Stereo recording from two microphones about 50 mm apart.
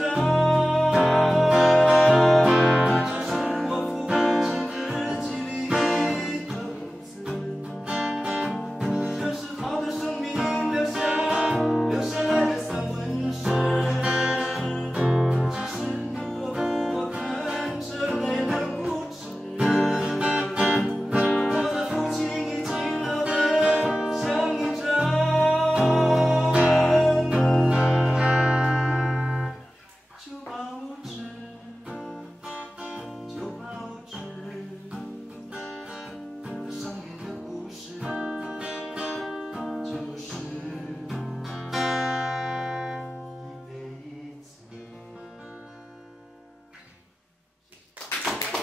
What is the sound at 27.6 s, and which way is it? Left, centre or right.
Music, right.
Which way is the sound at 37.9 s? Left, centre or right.
Centre.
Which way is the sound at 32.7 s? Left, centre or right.
Right.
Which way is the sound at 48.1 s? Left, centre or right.
Centre.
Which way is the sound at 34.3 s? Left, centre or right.
Centre.